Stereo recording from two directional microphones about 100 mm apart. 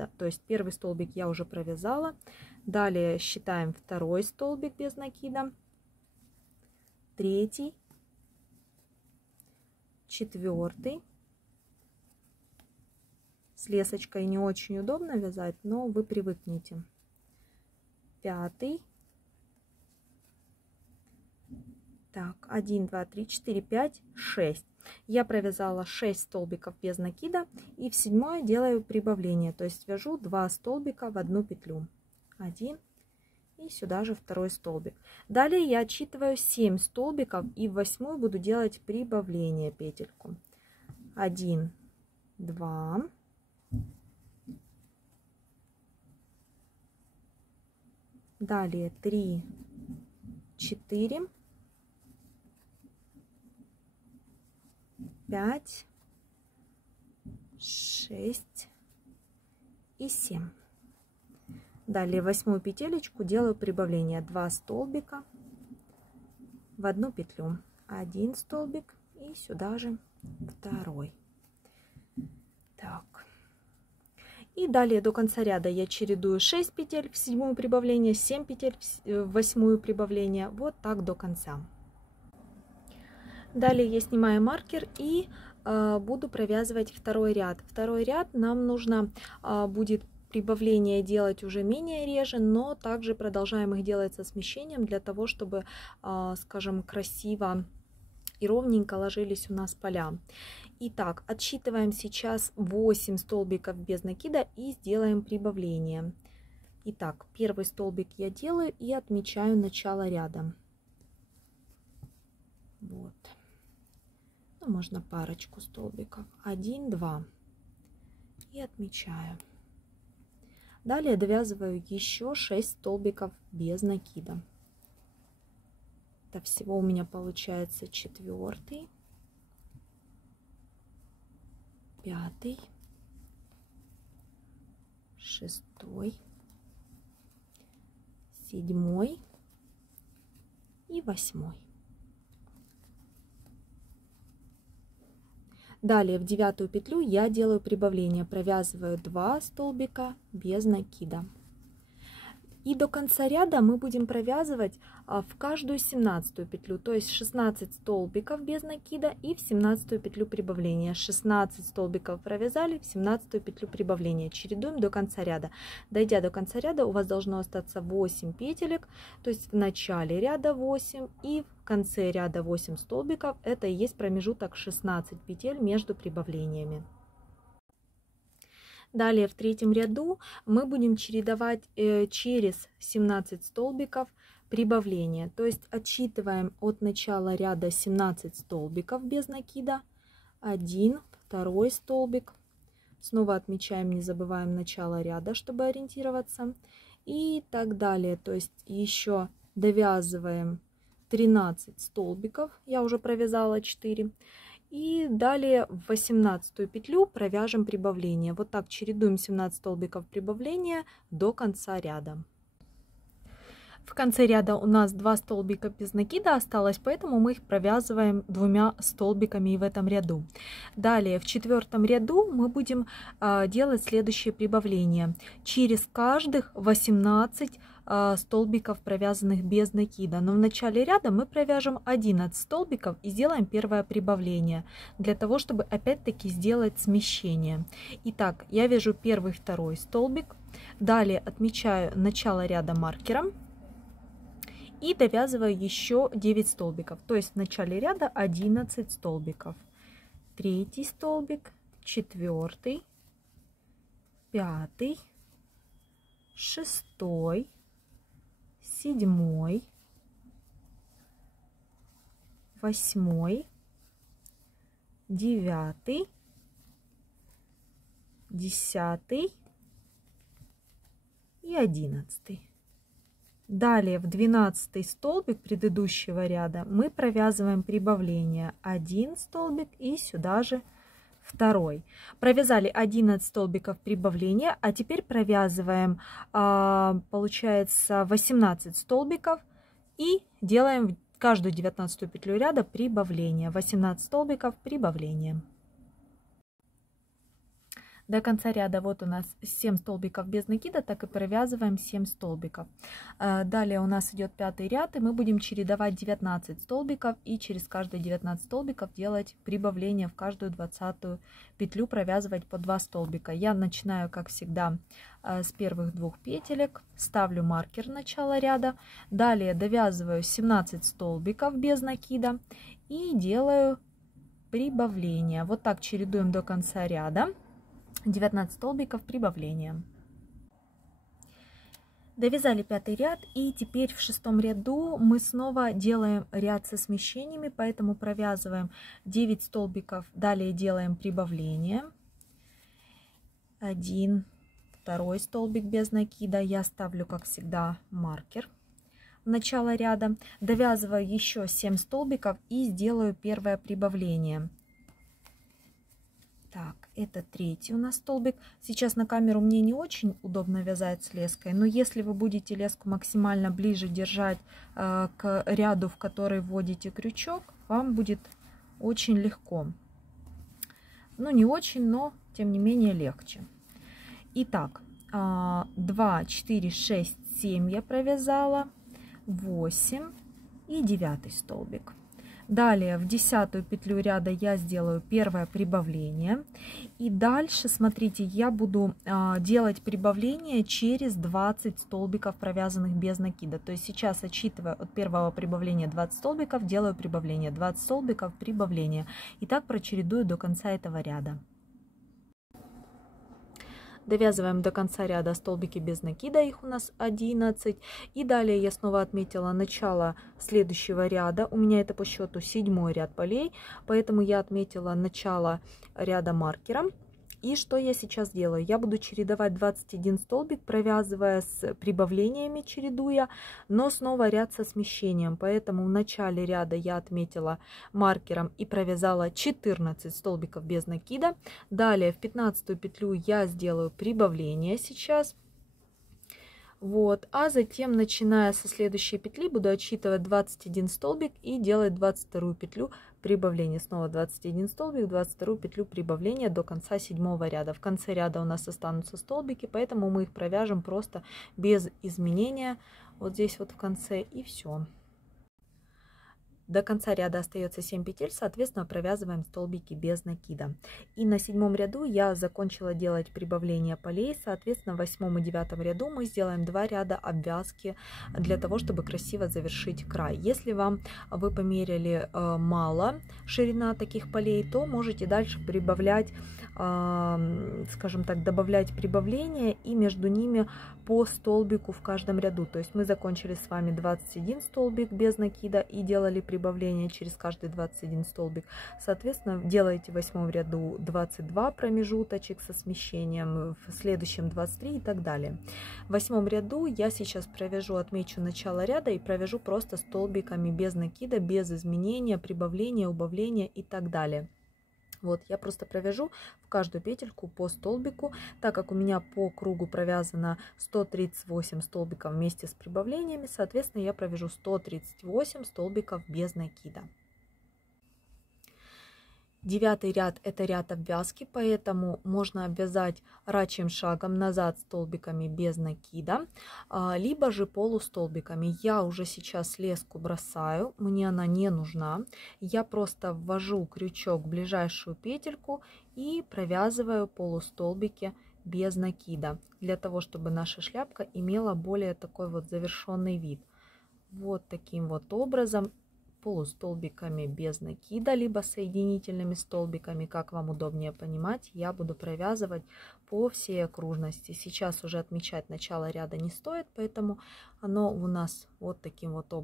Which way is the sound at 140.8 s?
55° right (ahead or behind).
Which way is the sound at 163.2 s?
5° right (ahead or behind).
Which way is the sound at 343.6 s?
5° left (ahead or behind).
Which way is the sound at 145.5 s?
40° right (ahead or behind).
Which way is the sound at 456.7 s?
Centre (ahead or behind).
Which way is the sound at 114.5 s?
60° right (ahead or behind).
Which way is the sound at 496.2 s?
5° left (ahead or behind).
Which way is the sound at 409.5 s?
20° left (ahead or behind).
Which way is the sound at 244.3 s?
Centre (ahead or behind).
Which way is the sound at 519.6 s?
5° left (ahead or behind).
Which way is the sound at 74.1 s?
25° right (ahead or behind).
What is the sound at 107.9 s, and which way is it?
Speech, 30° right (ahead or behind).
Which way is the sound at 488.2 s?
25° left (ahead or behind).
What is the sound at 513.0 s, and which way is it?
Speech, 20° left (ahead or behind).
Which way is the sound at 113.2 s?
50° right (ahead or behind).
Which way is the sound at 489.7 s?
20° left (ahead or behind).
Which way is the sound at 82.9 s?
5° right (ahead or behind).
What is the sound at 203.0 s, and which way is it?
Speech, 20° right (ahead or behind).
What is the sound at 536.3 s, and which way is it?
Speech, 5° right (ahead or behind).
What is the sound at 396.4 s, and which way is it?
Speech, 10° left (ahead or behind).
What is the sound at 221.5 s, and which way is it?
Speech, 15° left (ahead or behind).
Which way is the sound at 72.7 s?
30° right (ahead or behind).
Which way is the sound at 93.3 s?
Centre (ahead or behind).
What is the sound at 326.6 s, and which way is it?
Speech, 15° left (ahead or behind).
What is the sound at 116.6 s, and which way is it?
Speech, 50° right (ahead or behind).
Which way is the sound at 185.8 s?
35° right (ahead or behind).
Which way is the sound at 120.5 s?
50° right (ahead or behind).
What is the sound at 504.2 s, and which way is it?
Speech, 20° left (ahead or behind).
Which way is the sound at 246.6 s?
15° right (ahead or behind).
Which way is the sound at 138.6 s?
55° right (ahead or behind).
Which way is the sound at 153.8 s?
30° right (ahead or behind).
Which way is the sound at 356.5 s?
Centre (ahead or behind).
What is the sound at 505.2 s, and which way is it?
Speech, 40° left (ahead or behind).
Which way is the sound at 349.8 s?
10° left (ahead or behind).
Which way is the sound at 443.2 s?
20° left (ahead or behind).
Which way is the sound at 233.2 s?
Centre (ahead or behind).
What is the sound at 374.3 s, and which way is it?
Speech, 10° right (ahead or behind).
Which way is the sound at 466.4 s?
5° left (ahead or behind).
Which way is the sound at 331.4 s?
10° left (ahead or behind).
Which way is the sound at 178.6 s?
5° right (ahead or behind).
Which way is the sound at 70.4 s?
30° right (ahead or behind).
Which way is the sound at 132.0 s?
50° right (ahead or behind).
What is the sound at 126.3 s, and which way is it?
Speech, 60° right (ahead or behind).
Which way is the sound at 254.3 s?
10° right (ahead or behind).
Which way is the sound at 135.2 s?
45° right (ahead or behind).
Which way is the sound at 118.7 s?
30° right (ahead or behind).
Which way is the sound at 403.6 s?
5° left (ahead or behind).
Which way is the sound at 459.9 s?
20° left (ahead or behind).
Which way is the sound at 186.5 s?
55° right (ahead or behind).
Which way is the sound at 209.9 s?
5° left (ahead or behind).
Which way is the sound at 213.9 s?
Centre (ahead or behind).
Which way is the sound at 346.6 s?
20° left (ahead or behind).